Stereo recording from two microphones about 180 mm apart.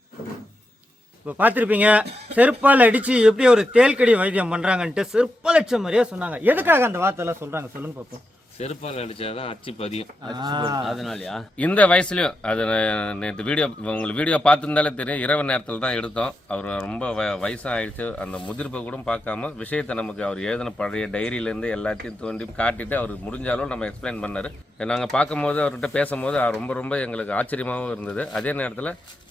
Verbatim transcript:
இப்போ பார்த்துருப்பீங்க, செருப்பால் அடித்து எப்படி ஒரு தேல்கடி வைத்தியம் பண்ணுறாங்கன்ட்டு செருப்பால் அடிச்ச மாதிரியே சொன்னாங்க. எதுக்காக அந்த வார்த்தைலாம் சொல்கிறாங்க சொல்லுங்க பார்ப்போம். செருப்பால் அடிச்சாதான் அச்சு பதியும், அதனாலயா இந்த வயசுலயும். அது நேற்று வீடியோ உங்களுக்கு வீடியோ பார்த்துருந்தாலே தெரியும், இரவு நேரத்தில் தான் எடுத்தோம். அவர் ரொம்ப வயசாகிடுச்சு, அந்த முதிர்ப்பை கூட பார்க்காம விஷயத்தை நமக்கு அவர் எழுதின பழைய டைரியிலேருந்து எல்லாத்தையும் தோண்டி காட்டிட்டு அவர் முடிஞ்ச அளவு நம்ம எக்ஸ்பிளைன் பண்ணார். நாங்கள் பார்க்கும்போது அவர்கிட்ட பேசும்போது ரொம்ப ரொம்ப எங்களுக்கு ஆச்சரியமாகவும் இருந்தது. அதே நேரத்தில்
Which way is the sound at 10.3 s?
25° right (ahead or behind).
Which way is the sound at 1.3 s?
10° right (ahead or behind).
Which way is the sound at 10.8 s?
Centre (ahead or behind).